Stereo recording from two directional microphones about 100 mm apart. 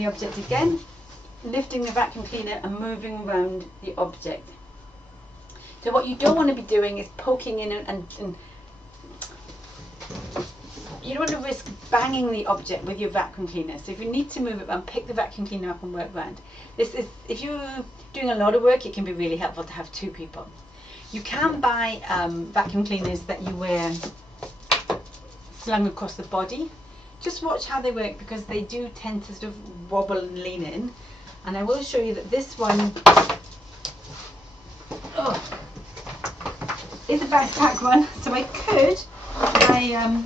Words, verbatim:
The object again, lifting the vacuum cleaner and moving around the object. So what you don't want to be doing is poking in and, and, and you don't want to risk banging the object with your vacuum cleaner. So if you need to move it around, pick the vacuum cleaner up and work around. This is, if you're doing a lot of work, it can be really helpful to have two people. You can buy um, vacuum cleaners that you wear slung across the body. Just watch how they work, because they do tend to sort of wobble and lean in. And I will show you that this one oh, is a backpack one, so I could I um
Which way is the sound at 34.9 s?
10° right (ahead or behind).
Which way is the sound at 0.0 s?
5° left (ahead or behind).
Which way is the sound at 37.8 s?
5° right (ahead or behind).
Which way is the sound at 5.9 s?
15° left (ahead or behind).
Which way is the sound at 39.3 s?
15° left (ahead or behind).